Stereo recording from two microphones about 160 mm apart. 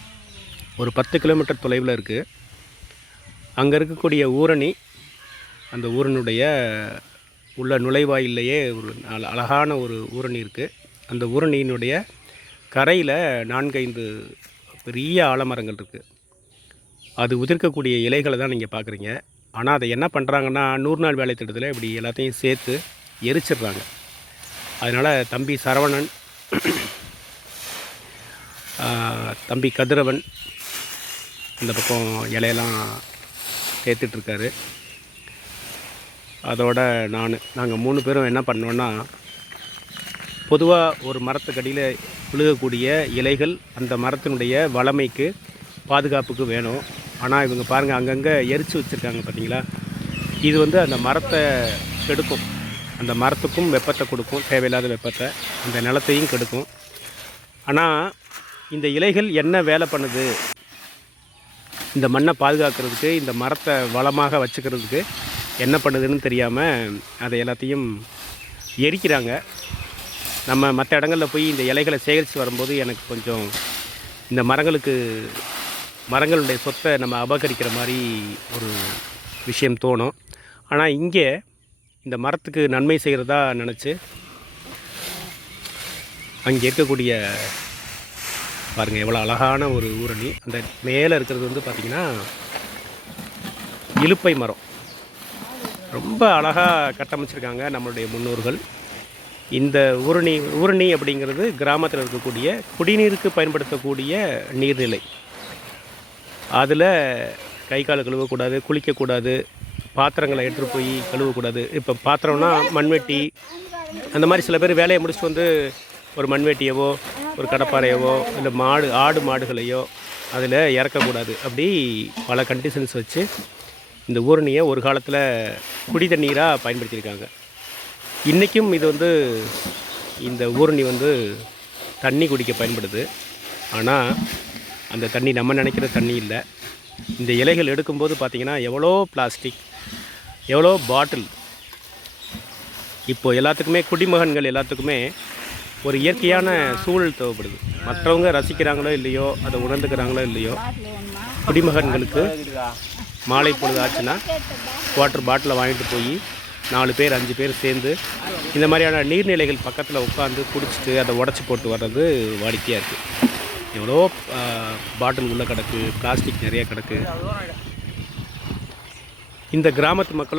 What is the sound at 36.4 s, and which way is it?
Speech, centre (ahead or behind).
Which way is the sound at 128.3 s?
5° right (ahead or behind).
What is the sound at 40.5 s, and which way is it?
Speech, 5° right (ahead or behind).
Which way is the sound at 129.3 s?
20° left (ahead or behind).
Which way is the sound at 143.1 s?
Centre (ahead or behind).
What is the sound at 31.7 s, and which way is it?
Speech, 15° left (ahead or behind).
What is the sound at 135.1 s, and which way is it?
Speech, centre (ahead or behind).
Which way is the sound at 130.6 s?
Centre (ahead or behind).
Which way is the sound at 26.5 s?
Centre (ahead or behind).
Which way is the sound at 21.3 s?
Centre (ahead or behind).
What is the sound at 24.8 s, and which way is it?
Speech, centre (ahead or behind).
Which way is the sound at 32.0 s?
Centre (ahead or behind).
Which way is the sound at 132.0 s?
Centre (ahead or behind).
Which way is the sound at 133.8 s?
Centre (ahead or behind).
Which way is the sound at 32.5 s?
25° left (ahead or behind).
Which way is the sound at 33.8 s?
Centre (ahead or behind).